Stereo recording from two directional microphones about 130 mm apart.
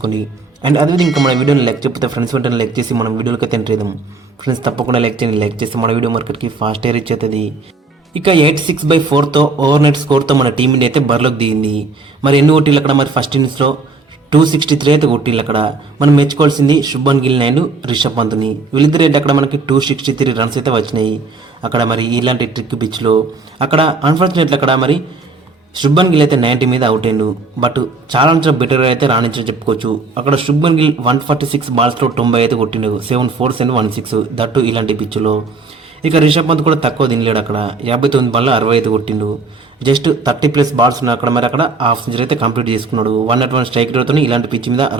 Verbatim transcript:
And అదేవిధంగా ఇంకా మన వీడియోని లైక్ చెప్తే ఫ్రెండ్స్ వెంటనే లైక్ చేసి మనం వీడియోకి అయితే ఎంటర్ చేద్దాం. ఫ్రెండ్స్ తప్పకుండా లైక్ చేయండి. లైక్ చేసి మన వీడియో మార్కెట్కి ఫాస్ట్ రీచ్ అవుతుంది. ఇక eight six by ఫోర్తో over night స్కోర్తో మన టీమిండియా అయితే బరిలోకి దిగింది. మరి ఎన్ని కొట్టిళ్ళు అక్కడ, మరి ఫస్ట్ ఇన్నింగ్స్లో టూ సిక్స్టీ త్రీ అయితే కొట్టిళ్ళు. అక్కడ మనం మెచ్చుకోవాల్సింది శుభ్మన్ గిల్ అండ్ రిషబ్ పంత్ని. వీళ్ళిద్దరు అయితే అక్కడ మనకి టూ సిక్స్టీ త్రీ రన్స్ అయితే వచ్చినాయి అక్కడ. మరి ఇలాంటి ట్రిక్ పిచ్లో అక్కడ అన్ఫార్చునేట్లీ అక్కడ మరి శుభ్మన్ గిల్ అయితే నైంటీ మీద అవుట్ అయ్యిండు. బట్ చాలా చాలా బెటర్గా అయితే రాణించని చెప్పుకోవచ్చు. అక్కడ Shubman Gill one forty six బాల్స్లో తొంభై అయితే కొట్టిండు, seven fours and one six that ఇలాంటి పిచ్లో. ఇక రిషబ్ పంత్ కూడా తక్కువ తినలేడు అక్కడ, యాభై తొమ్మిది బాల్లో అరవై అయితే కొట్టిండు. జస్ట్ థర్టీ ప్లస్ బాల్స్ ఉన్నాయి అక్కడ. మరి అక్కడ హాఫ్ సెంచరీ అయితే కంప్లీట్ చేసుకున్నాడు. వన్ నాట్ వన్ స్ట్రైక్ రేట్తో ఇలాంటి పిచ్ మీద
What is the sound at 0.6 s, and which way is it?
Speech, 35° right (ahead or behind).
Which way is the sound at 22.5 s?
35° right (ahead or behind).